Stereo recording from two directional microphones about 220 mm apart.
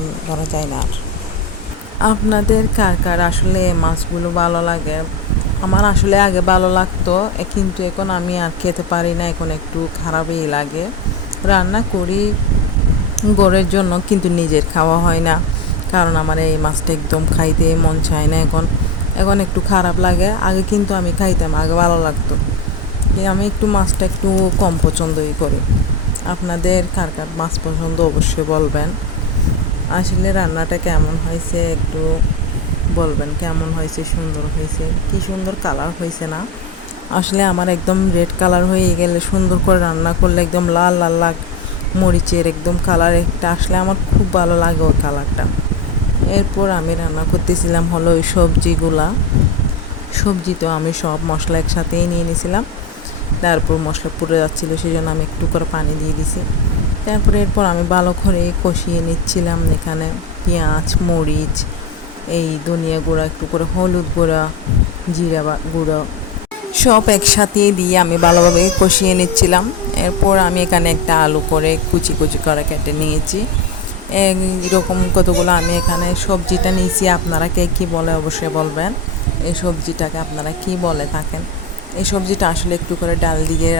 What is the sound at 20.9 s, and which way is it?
Speech, 30° left (ahead or behind).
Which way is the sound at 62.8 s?
30° left (ahead or behind).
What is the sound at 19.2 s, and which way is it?
Speech, 30° left (ahead or behind).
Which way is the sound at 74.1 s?
35° left (ahead or behind).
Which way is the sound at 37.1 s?
35° left (ahead or behind).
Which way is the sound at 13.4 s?
30° left (ahead or behind).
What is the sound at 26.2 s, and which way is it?
Speech, 25° left (ahead or behind).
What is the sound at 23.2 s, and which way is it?
Speech, 30° left (ahead or behind).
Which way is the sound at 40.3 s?
35° left (ahead or behind).